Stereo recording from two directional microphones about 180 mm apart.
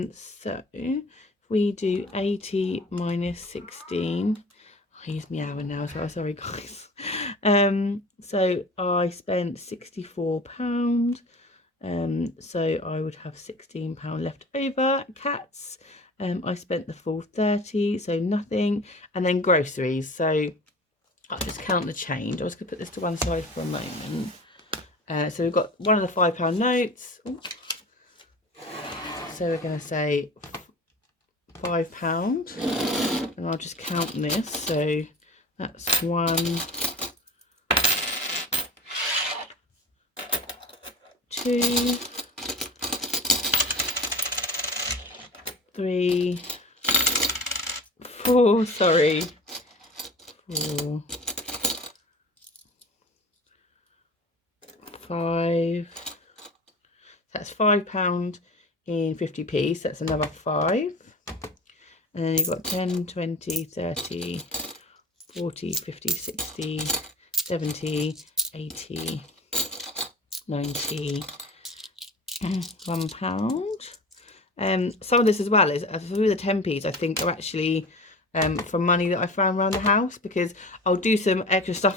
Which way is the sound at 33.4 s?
40° left (ahead or behind).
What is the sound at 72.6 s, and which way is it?
Speech, centre (ahead or behind).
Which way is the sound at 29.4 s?
45° left (ahead or behind).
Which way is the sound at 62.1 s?
40° left (ahead or behind).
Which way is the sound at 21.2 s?
45° left (ahead or behind).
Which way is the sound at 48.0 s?
35° left (ahead or behind).